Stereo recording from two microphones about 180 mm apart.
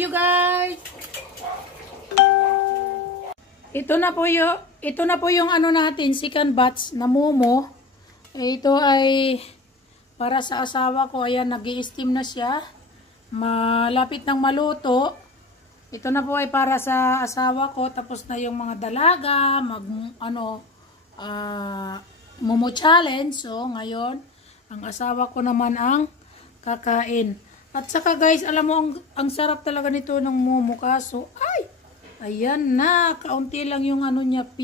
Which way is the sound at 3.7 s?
10° left (ahead or behind).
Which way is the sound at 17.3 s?
25° left (ahead or behind).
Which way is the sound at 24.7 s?
40° left (ahead or behind).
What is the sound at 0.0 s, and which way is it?
Child singing, 10° right (ahead or behind).